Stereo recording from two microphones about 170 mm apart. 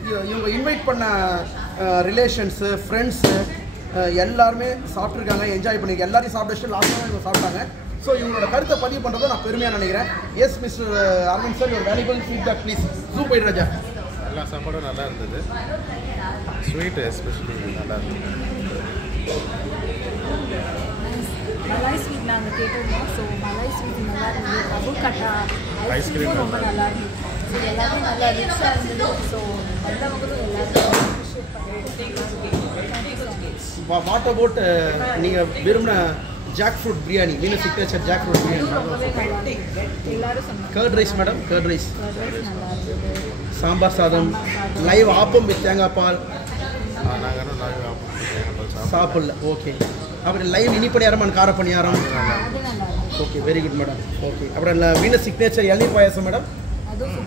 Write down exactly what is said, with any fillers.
இவங்க இன்வைட் பண்ண relations friends எல்லாருமே சாப்பிட்ருக்காங்க, என்ஜாய் பண்ணியிருக்காங்க. எல்லாரையும் சாப்பிட்டு லாஸ்ட்டாக இவங்க சாப்பிட்டாங்க. ஸோ இவங்களோட கருத்தை பதிவு பண்ணுறதை நான் பெருமையாக நினைக்கிறேன். எஸ் மிஸ்டர் அரவிந்த் சார், ஒரு வேல்யூபிள் ஃபீட்பேக் ப்ளீஸ். ஜூ போயிட்டு ராஜா. எல்லா சாப்பாடும் நல்லா இருந்தது, ஸ்வீட் எஸ்பெஷலி நல்லா இருந்தது. மலாய் ஸ்வீட் நாங்கள் கேட்டிருந்தோம். ஸோ மலாய் ஸ்வீட் நல்லா இருந்தது. கபு கட்டா ஐஸ்கிரீம் ரொம்ப நல்லா இருந்தது. ஸோ எல்லாமே நல்லா ரிச்சாக இருந்தது. ஸோ வந்தவங்களும் எல்லாரும் அப்ரிஷியேட் பண்ணுறேன். வாட் அபவுட் நீங்கள் விரும்பின ஜாக் ஃப்ரூட் பிரியாணி, மீன் signature jack fruit biryani. Curd rice madam, curd rice, sambar சாதம், லைவ் ஆப்பம் வித் தேங்காய் பால் சாப்பிடல. ஓகே. அப்புறம் live இனிப்பணியாரம் and kara paniyaram. Okay, very good madam. Okay. அப்புறம் வீண சிக்னேச்சர் இளநீர் பாயாசம் மேடம்.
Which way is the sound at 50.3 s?
60° right (ahead or behind).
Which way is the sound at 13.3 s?
45° right (ahead or behind).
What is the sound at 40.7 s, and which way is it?
A man's voice, 55° right (ahead or behind).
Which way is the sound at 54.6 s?
60° right (ahead or behind).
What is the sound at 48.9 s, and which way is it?
A man's voice, 60° right (ahead or behind).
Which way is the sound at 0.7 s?
15° right (ahead or behind).